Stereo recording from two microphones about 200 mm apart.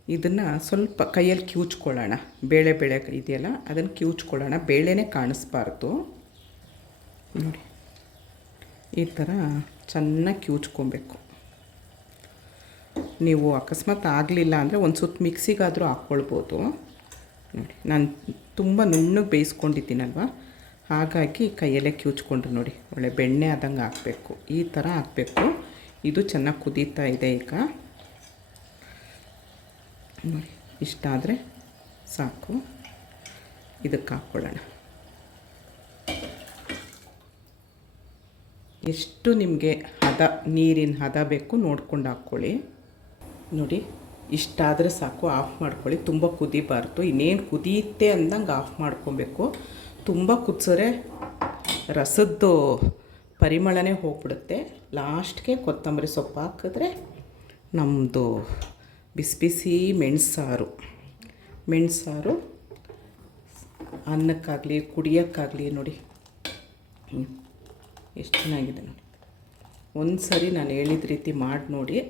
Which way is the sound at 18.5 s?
50° left (ahead or behind).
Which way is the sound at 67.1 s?
35° left (ahead or behind).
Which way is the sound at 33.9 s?
50° left (ahead or behind).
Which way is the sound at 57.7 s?
45° left (ahead or behind).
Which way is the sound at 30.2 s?
50° left (ahead or behind).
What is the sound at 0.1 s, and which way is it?
Speech, 55° left (ahead or behind).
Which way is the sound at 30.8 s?
50° left (ahead or behind).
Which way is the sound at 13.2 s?
55° left (ahead or behind).